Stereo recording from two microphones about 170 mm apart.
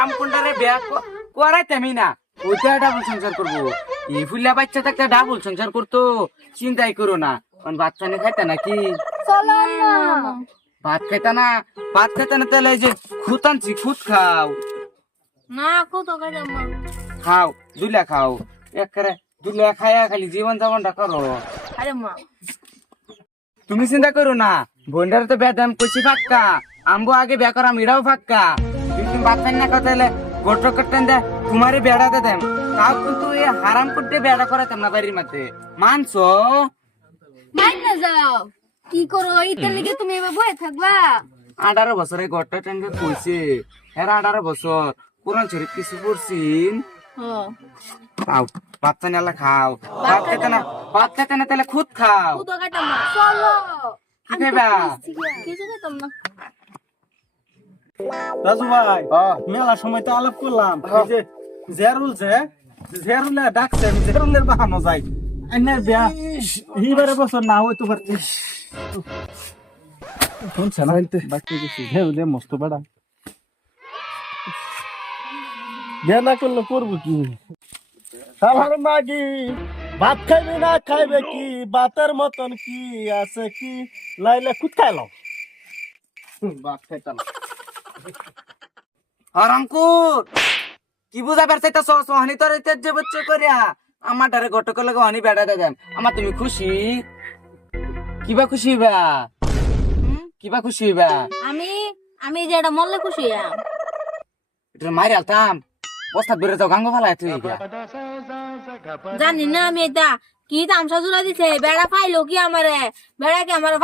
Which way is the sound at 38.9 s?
15° left (ahead or behind).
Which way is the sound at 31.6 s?
15° left (ahead or behind).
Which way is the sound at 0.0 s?
Centre (ahead or behind).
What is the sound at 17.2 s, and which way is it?
Speech, 15° left (ahead or behind).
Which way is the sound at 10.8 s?
15° left (ahead or behind).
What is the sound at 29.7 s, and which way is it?
Speech, 15° left (ahead or behind).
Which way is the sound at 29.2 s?
15° left (ahead or behind).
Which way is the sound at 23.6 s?
15° left (ahead or behind).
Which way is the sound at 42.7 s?
Centre (ahead or behind).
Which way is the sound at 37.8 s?
30° left (ahead or behind).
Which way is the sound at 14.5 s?
5° left (ahead or behind).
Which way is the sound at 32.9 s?
Centre (ahead or behind).